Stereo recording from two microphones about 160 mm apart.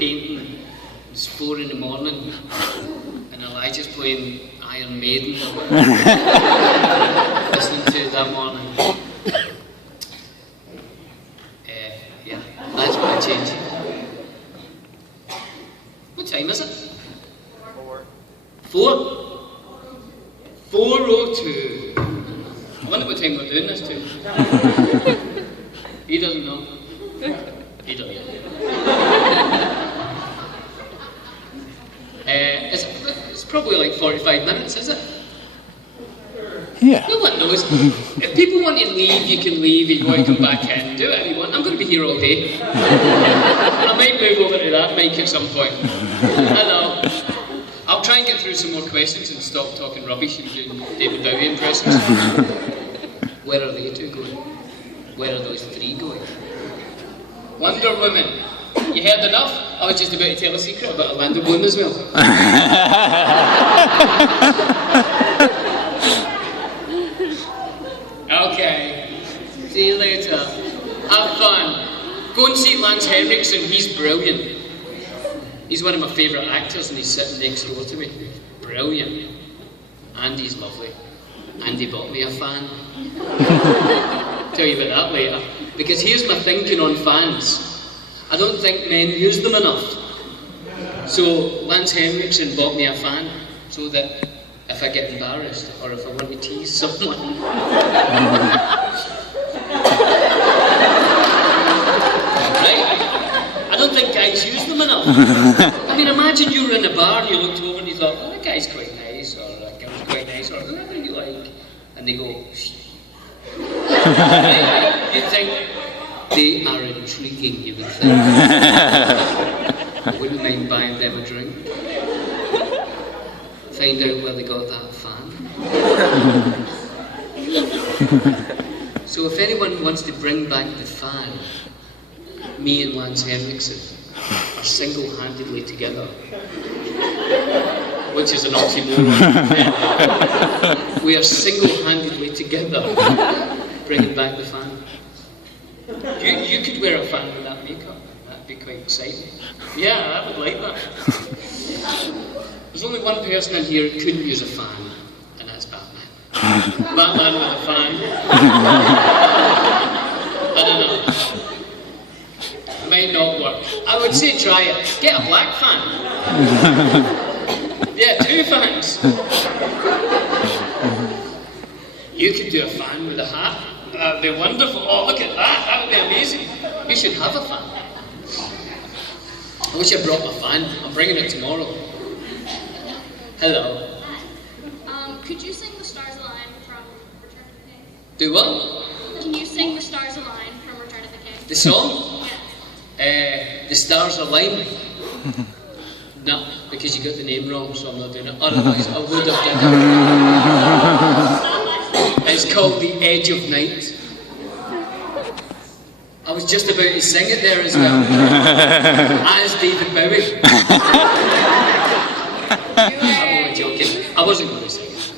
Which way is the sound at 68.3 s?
60° left (ahead or behind).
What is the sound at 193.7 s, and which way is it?
A man's voice, 65° left (ahead or behind).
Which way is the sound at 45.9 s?
40° left (ahead or behind).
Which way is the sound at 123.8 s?
60° left (ahead or behind).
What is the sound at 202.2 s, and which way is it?
A man's voice, 55° left (ahead or behind).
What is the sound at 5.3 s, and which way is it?
Speech, 40° left (ahead or behind).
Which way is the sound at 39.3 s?
70° left (ahead or behind).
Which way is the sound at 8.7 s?
30° left (ahead or behind).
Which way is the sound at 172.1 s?
60° left (ahead or behind).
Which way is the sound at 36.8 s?
50° left (ahead or behind).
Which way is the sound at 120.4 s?
60° left (ahead or behind).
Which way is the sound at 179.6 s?
70° left (ahead or behind).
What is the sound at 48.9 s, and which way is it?
A man's voice, 65° left (ahead or behind).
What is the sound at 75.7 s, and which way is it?
A man's voice, 60° left (ahead or behind).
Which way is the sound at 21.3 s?
60° left (ahead or behind).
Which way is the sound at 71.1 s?
55° left (ahead or behind).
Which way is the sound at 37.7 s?
55° left (ahead or behind).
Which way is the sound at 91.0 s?
65° left (ahead or behind).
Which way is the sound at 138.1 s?
60° left (ahead or behind).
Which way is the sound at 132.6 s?
65° left (ahead or behind).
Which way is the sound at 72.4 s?
65° left (ahead or behind).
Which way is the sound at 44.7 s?
60° left (ahead or behind).